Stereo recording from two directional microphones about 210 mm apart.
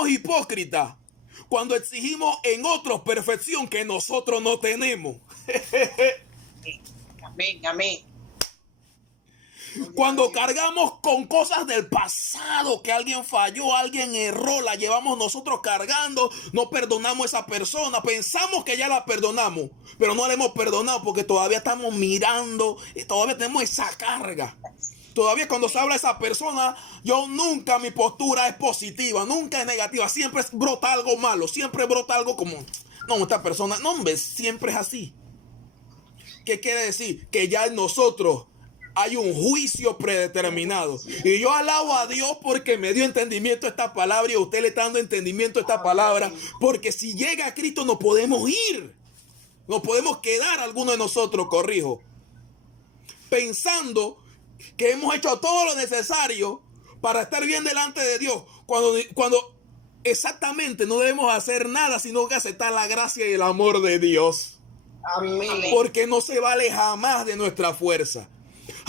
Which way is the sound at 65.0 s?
5° left (ahead or behind).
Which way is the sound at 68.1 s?
35° left (ahead or behind).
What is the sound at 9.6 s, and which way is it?
Speech, 35° left (ahead or behind).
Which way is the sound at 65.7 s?
35° left (ahead or behind).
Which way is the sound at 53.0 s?
35° left (ahead or behind).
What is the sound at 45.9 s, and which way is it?
A man's voice, 30° left (ahead or behind).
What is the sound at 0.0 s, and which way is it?
Speech, 40° left (ahead or behind).